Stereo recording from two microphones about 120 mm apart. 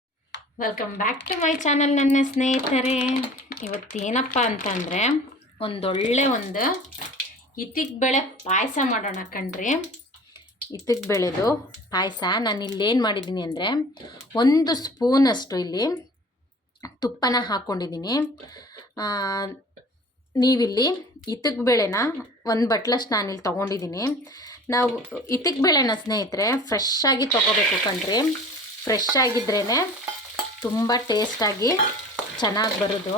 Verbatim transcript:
Welcome back to my channel ನನ್ನ ಸ್ನೇಹಿತರೆ. ಇವತ್ತೇನಪ್ಪ ಅಂತಂದರೆ ಒಂದೊಳ್ಳೆ ಒಂದು ಇತ್ತಿಗೆ ಬೇಳೆ ಪಾಯಸ ಮಾಡೋಣ ಕಣ್ರಿ. ಇತ್ತಿಗೆ ಬೇಳೆದು ಪಾಯಸ ನಾನು ಇಲ್ಲೇನು ಮಾಡಿದ್ದೀನಿ ಅಂದರೆ ಒಂದು ಸ್ಪೂನಷ್ಟು ಇಲ್ಲಿ ತುಪ್ಪನ ಹಾಕ್ಕೊಂಡಿದ್ದೀನಿ. ನೀವಿಲ್ಲಿ ಇತ್ತಿಗೆ ಬೇಳೆನ ಒಂದು ಬಟ್ಲಷ್ಟು ನಾನಿಲ್ಲಿ ತೊಗೊಂಡಿದ್ದೀನಿ. ನಾವು ಇತ್ತಿಗೆ ಬೇಳೆನ ಸ್ನೇಹಿತರೆ ಫ್ರೆಶ್ಶಾಗಿ ತೊಗೋಬೇಕು ಕಣ್ರಿ. ಫ್ರೆಶ್ ಆಗಿದ್ರೇ ತುಂಬ ಟೇಸ್ಟಾಗಿ ಚೆನ್ನಾಗಿ ಬರೋದು.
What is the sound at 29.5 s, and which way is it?
Speech, 30° left (ahead or behind).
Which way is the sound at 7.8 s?
90° left.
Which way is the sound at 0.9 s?
85° left.